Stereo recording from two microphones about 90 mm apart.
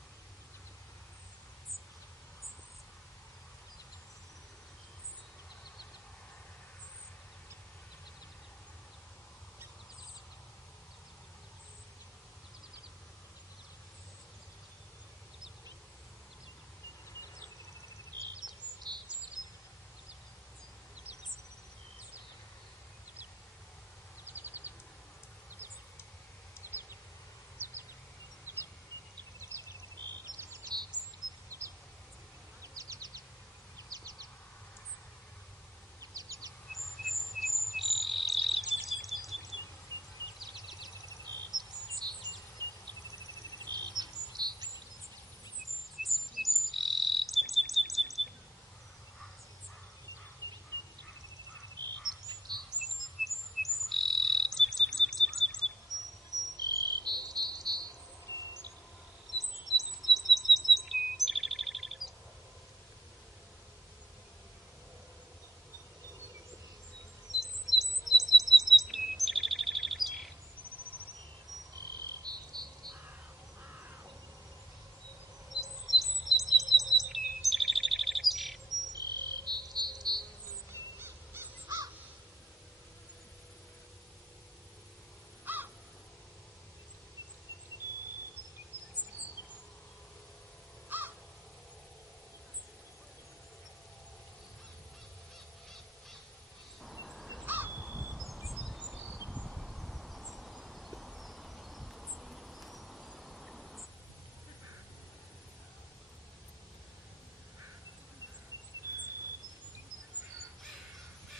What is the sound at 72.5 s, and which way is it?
Insect, 50° right (ahead or behind).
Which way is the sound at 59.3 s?
Centre (ahead or behind).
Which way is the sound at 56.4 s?
50° right (ahead or behind).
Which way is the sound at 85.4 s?
20° right (ahead or behind).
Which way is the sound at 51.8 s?
50° right (ahead or behind).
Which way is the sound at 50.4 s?
35° left (ahead or behind).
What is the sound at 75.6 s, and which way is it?
Chirp, centre (ahead or behind).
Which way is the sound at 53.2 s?
Centre (ahead or behind).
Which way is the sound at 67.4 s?
Centre (ahead or behind).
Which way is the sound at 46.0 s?
Centre (ahead or behind).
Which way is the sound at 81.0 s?
25° right (ahead or behind).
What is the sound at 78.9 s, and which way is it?
Cricket, 50° right (ahead or behind).